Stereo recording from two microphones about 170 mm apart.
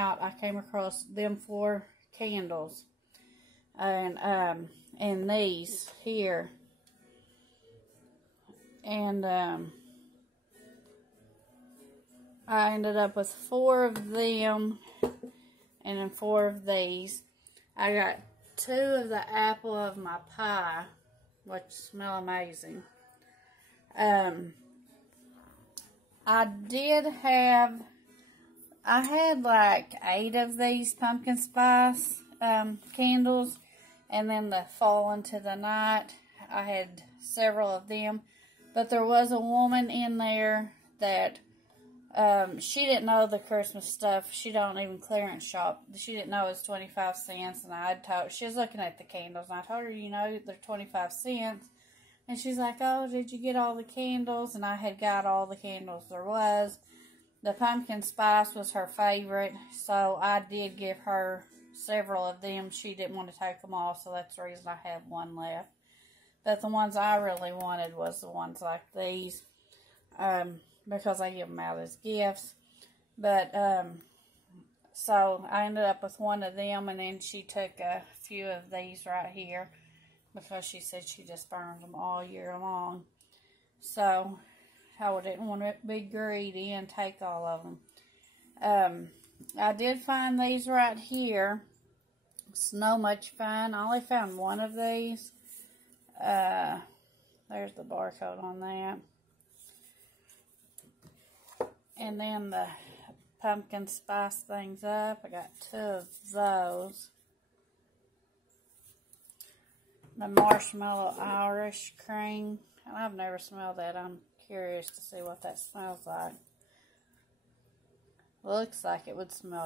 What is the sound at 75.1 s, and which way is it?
A woman's voice, 20° right (ahead or behind).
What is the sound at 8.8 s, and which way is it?
A woman's voice, 25° right (ahead or behind).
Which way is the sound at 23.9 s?
25° right (ahead or behind).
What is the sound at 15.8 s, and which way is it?
A woman's voice, 25° right (ahead or behind).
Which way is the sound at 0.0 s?
20° right (ahead or behind).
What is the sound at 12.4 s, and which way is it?
A woman's voice, 25° right (ahead or behind).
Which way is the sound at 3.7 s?
20° right (ahead or behind).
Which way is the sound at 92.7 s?
20° right (ahead or behind).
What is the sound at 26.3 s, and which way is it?
A woman's voice, 25° right (ahead or behind).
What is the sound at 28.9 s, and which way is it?
A woman's voice, 20° right (ahead or behind).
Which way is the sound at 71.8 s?
20° right (ahead or behind).